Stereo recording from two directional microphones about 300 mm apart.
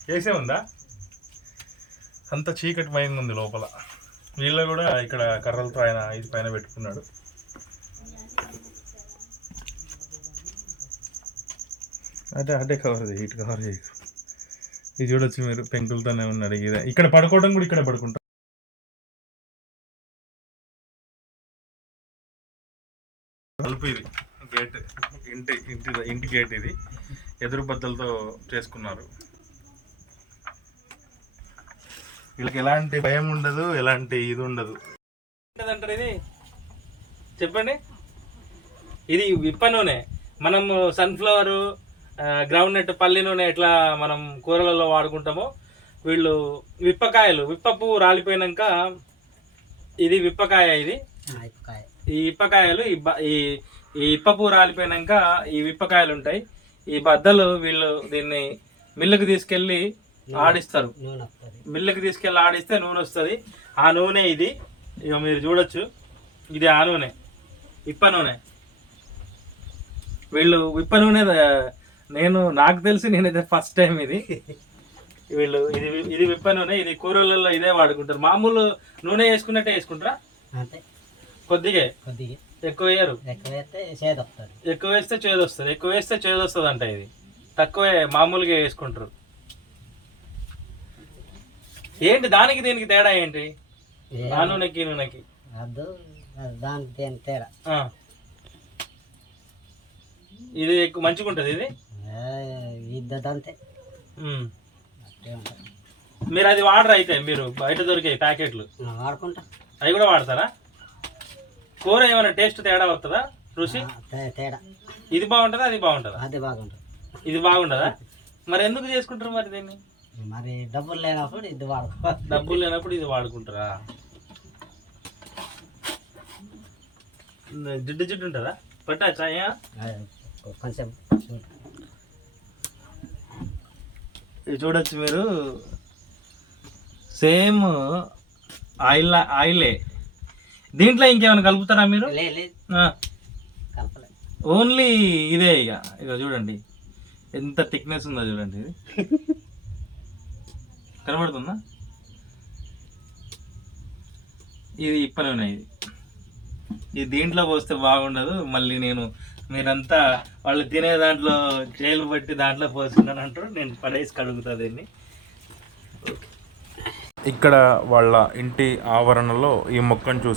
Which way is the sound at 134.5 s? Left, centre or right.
Centre.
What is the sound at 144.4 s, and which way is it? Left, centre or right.
Speech, centre.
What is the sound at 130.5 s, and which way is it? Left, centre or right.
Speech, centre.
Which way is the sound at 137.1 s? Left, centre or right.
Centre.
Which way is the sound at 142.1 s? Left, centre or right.
Left.